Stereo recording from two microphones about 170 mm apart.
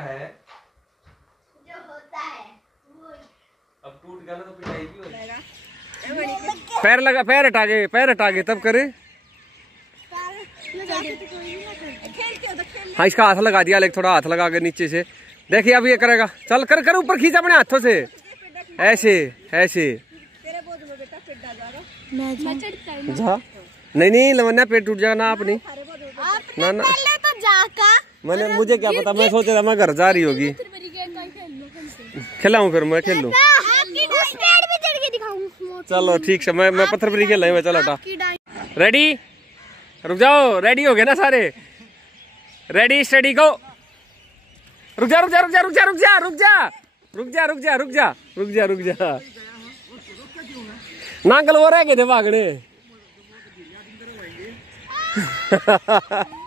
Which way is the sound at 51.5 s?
25° right (ahead or behind).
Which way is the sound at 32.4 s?
5° right (ahead or behind).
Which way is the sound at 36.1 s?
5° right (ahead or behind).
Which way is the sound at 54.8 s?
30° right (ahead or behind).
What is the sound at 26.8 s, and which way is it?
A child's voice, 25° right (ahead or behind).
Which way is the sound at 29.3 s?
35° right (ahead or behind).